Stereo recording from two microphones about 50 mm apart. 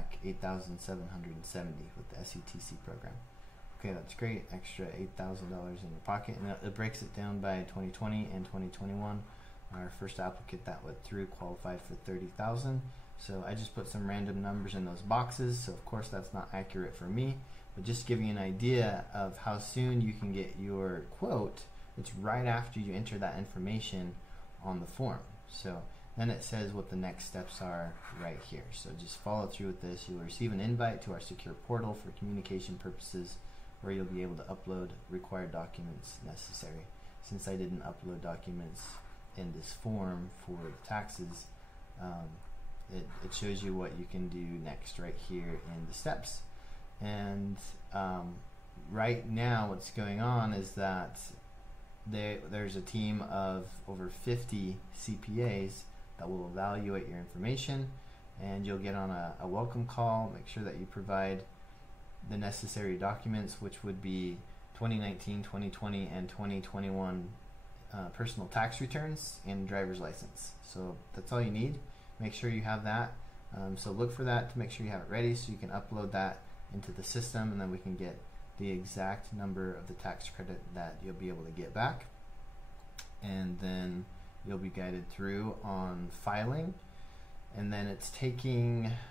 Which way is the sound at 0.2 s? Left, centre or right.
Left.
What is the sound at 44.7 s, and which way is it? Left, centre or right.
Speech, left.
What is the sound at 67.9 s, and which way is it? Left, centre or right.
Speech, left.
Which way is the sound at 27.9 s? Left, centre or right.
Left.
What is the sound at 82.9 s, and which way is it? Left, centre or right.
Speech, left.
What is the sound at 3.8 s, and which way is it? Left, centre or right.
A man's voice, centre.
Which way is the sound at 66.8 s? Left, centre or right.
Centre.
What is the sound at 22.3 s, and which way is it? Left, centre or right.
Speech, centre.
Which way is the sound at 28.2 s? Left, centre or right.
Left.